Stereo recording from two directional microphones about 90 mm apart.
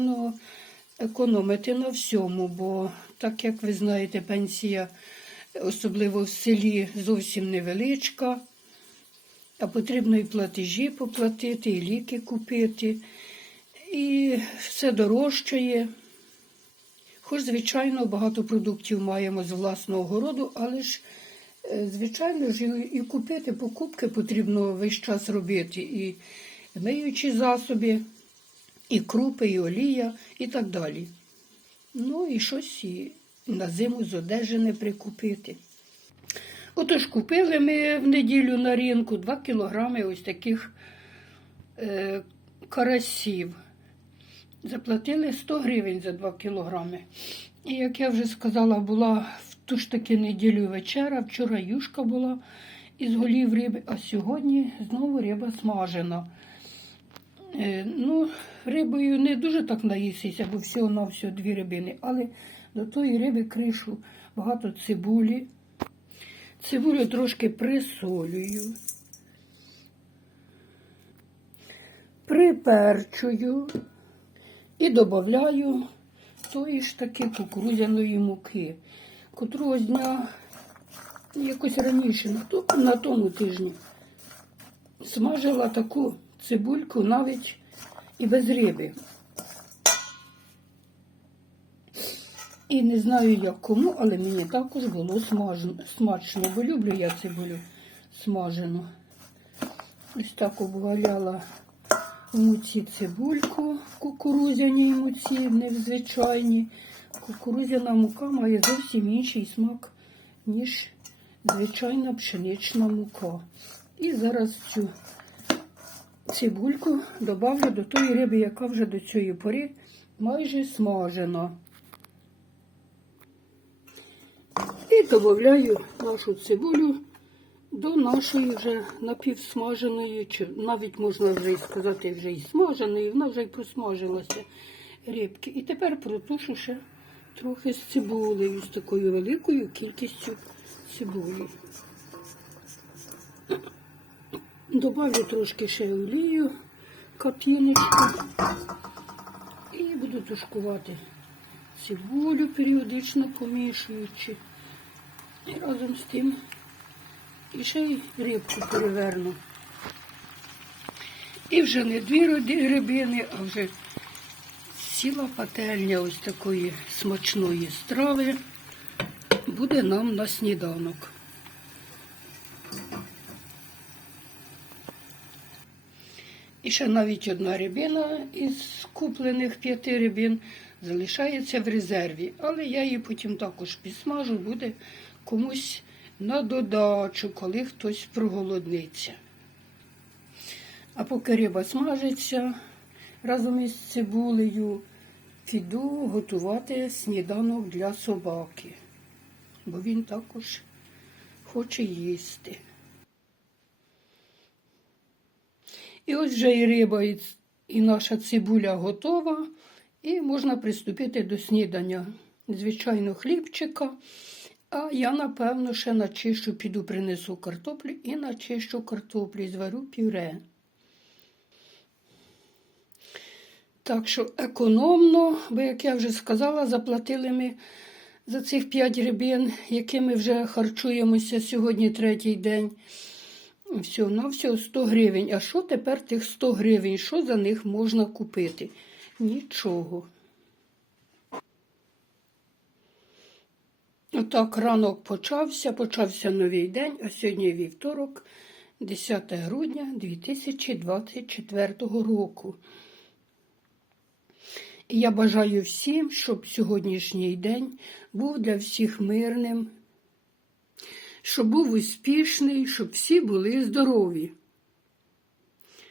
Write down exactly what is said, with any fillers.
Ну, економити на всьому, бо, так як ви знаєте, пенсія, особливо в селі, зовсім невеличка, а потрібно і платежі поплатити, і ліки купити, і все дорожчає. Хоч, звичайно, багато продуктів маємо з власного городу, але ж, звичайно ж, і купити покупки потрібно весь час робити, і миючі засоби, і крупи, і олія, і так далі. Ну, і щось і на зиму з одежі не прикупити. Отож, купили ми в неділю на ринку два кілограми ось таких е, карасів. Заплатили сто гривень за два кілограми. І, як я вже сказала, була в ту ж таки неділю вечера, вчора юшка була із голів риби, а сьогодні знову риба смажена. Е, ну, рибою не дуже так наїстися, бо всього-навсього дві рибини, але до тої риби кришу багато цибулі. Цибулю трошки присолюю, приперчую і додаю тої ж таки кукурудзяної муки, котрого дня якось раніше, на тому тижні, смажила таку цибульку навіть і без риби. І не знаю як кому, але мені також було смачно, бо люблю я цибулю смажену. Ось так обваляла в муці цибульку, кукурудзяній муці, не в звичайній. Кукурудзяна мука має зовсім інший смак, ніж звичайна пшенична мука. І зараз цю цибульку добавлю до тої риби, яка вже до цієї пори майже смажена. І додаю нашу цибулю до нашої вже напівсмаженої, чи навіть можна вже сказати, вже і смаженої, вона вже й просмажилася рибки. І тепер протушу ще трохи з цибулею, з такою великою кількістю цибулі. Добавлю трошки ще олію, кап'яночку, і буду тушкувати цибулю, періодично помішуючи. І разом з тим і ще й рибку переверну. І вже не дві рибини, а вже ціла пательня ось такої смачної страви буде нам на сніданок. І ще навіть одна рибина із куплених п'яти рибин залишається в резерві, але я її потім також підсмажу, буде комусь на додачу, коли хтось проголодниться. А поки риба смажиться, разом із цибулею піду готувати сніданок для собаки, бо він також хоче їсти. І ось вже і риба, і наша цибуля готова, і можна приступити до снідання. Звичайно, хлібчика, а я, напевно, ще начищу, піду принесу картоплю і начищу картоплю, зварю пюре. Так що економно, бо, як я вже сказала, заплатили ми за цих п'ять рибин, якими вже харчуємося сьогодні третій день. Все, на все сто гривень. А що тепер тих сто гривень? Що за них можна купити? Нічого. Отак ранок почався, почався новий день, а сьогодні вівторок, десяте грудня дві тисячі двадцять четвертого року. І я бажаю всім, щоб сьогоднішній день був для всіх мирним, щоб був успішний, щоб всі були здорові.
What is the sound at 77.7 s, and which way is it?
Speech, 55° right (ahead or behind).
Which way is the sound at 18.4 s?
5° left (ahead or behind).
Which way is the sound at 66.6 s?
20° right (ahead or behind).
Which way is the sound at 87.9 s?
50° right (ahead or behind).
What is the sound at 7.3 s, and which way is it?
Speech, 15° right (ahead or behind).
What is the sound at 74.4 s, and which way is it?
Speech, 45° right (ahead or behind).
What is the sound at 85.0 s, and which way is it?
Speech, 60° right (ahead or behind).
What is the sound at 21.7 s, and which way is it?
Speech, 40° right (ahead or behind).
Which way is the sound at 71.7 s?
25° right (ahead or behind).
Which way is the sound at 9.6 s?
10° right (ahead or behind).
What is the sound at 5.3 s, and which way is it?
Speech, centre (ahead or behind).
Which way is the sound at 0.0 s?
15° right (ahead or behind).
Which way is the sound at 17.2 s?
5° right (ahead or behind).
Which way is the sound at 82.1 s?
60° right (ahead or behind).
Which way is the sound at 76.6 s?
40° right (ahead or behind).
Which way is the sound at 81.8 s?
40° right (ahead or behind).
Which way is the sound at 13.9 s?
15° right (ahead or behind).